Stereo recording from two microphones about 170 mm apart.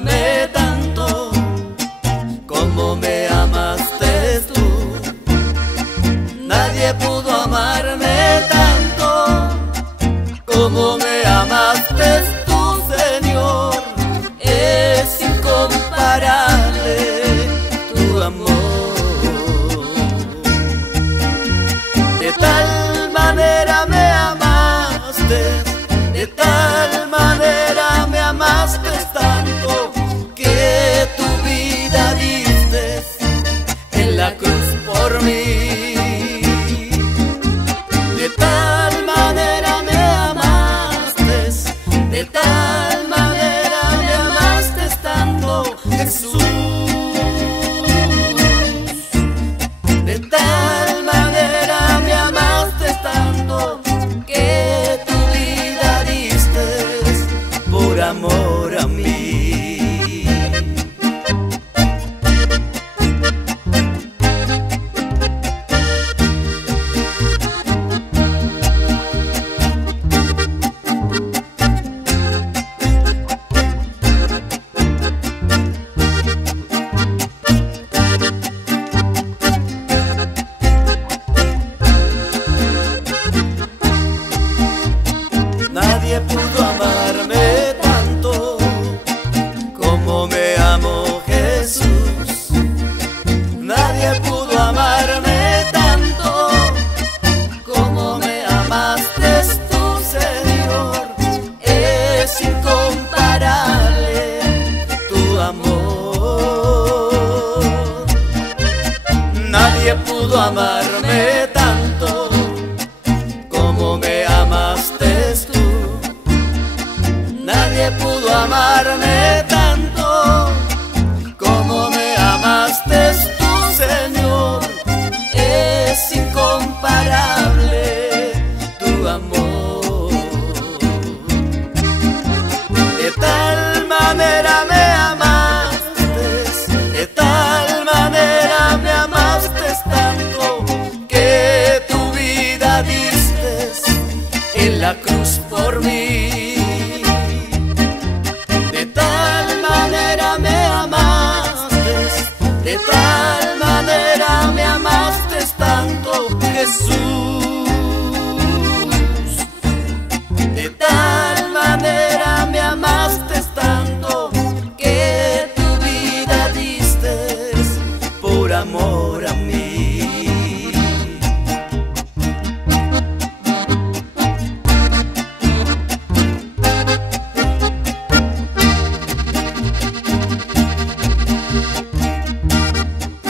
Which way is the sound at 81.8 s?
15° right (ahead or behind).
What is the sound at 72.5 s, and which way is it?
Music, centre (ahead or behind).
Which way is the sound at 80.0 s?
15° right (ahead or behind).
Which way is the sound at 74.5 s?
Centre (ahead or behind).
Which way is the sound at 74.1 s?
15° right (ahead or behind).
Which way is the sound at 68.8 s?
15° right (ahead or behind).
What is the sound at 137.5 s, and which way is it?
Music, centre (ahead or behind).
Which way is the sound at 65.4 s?
Centre (ahead or behind).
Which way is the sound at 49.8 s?
Centre (ahead or behind).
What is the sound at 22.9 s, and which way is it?
Music, centre (ahead or behind).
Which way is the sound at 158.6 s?
15° right (ahead or behind).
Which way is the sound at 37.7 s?
Centre (ahead or behind).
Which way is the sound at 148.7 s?
Centre (ahead or behind).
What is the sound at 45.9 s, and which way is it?
Music, centre (ahead or behind).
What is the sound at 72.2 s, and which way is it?
Music, 15° right (ahead or behind).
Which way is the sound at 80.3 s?
Centre (ahead or behind).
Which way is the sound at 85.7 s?
Centre (ahead or behind).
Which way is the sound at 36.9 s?
20° right (ahead or behind).